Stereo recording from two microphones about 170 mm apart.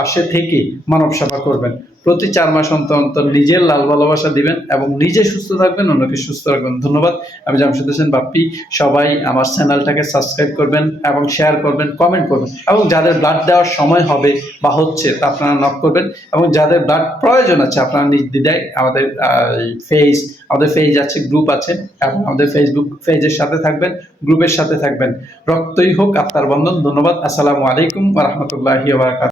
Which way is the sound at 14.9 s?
15° left (ahead or behind).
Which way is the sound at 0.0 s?
15° left (ahead or behind).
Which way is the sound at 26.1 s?
15° left (ahead or behind).